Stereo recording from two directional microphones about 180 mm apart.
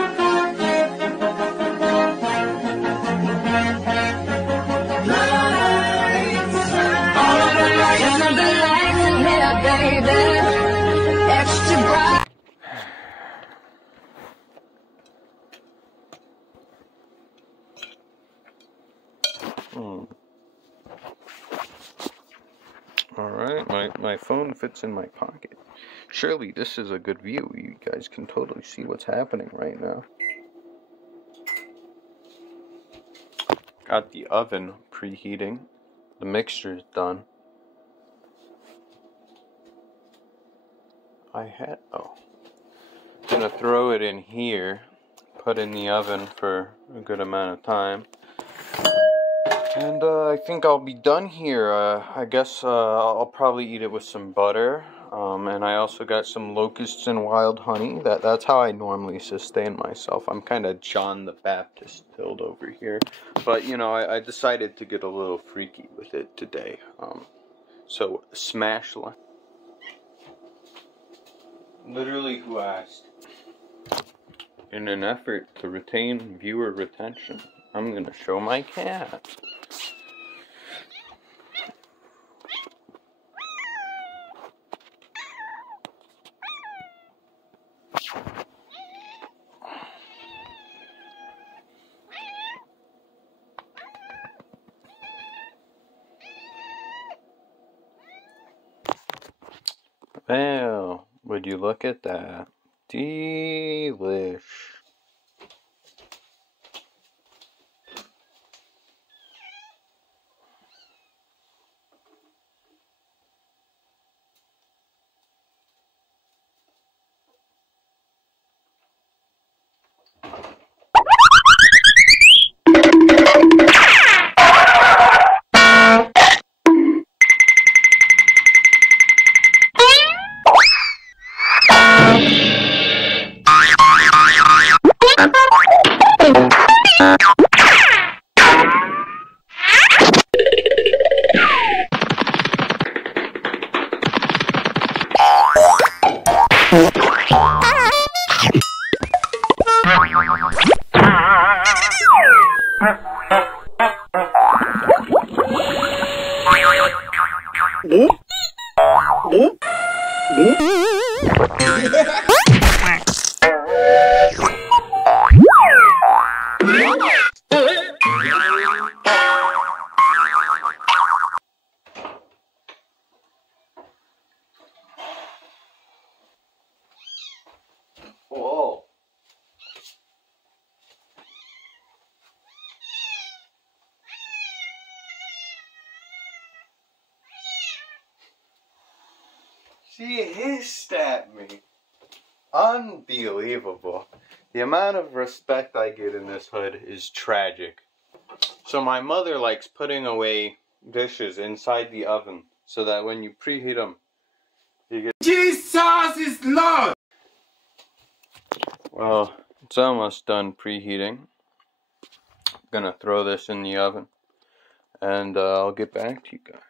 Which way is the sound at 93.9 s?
Centre (ahead or behind).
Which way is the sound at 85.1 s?
Centre (ahead or behind).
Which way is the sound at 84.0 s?
35° right (ahead or behind).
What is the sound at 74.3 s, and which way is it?
Speech, 35° right (ahead or behind).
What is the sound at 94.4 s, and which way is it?
Cat, 15° right (ahead or behind).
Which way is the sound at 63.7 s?
Centre (ahead or behind).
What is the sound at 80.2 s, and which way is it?
Cat, 20° right (ahead or behind).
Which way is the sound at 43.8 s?
Centre (ahead or behind).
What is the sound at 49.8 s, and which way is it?
Speech, centre (ahead or behind).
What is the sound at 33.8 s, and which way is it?
Speech, 5° right (ahead or behind).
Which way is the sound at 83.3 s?
15° right (ahead or behind).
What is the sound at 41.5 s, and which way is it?
Speech, 10° right (ahead or behind).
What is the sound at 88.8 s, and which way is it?
Cat, centre (ahead or behind).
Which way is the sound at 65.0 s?
20° left (ahead or behind).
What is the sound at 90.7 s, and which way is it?
Cat, 20° right (ahead or behind).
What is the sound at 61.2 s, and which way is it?
Speech, 35° right (ahead or behind).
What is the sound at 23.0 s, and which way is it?
Speech, 70° right (ahead or behind).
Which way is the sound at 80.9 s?
20° right (ahead or behind).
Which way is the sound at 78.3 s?
10° left (ahead or behind).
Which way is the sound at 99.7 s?
5° left (ahead or behind).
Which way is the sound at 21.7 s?
Centre (ahead or behind).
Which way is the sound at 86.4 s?
15° right (ahead or behind).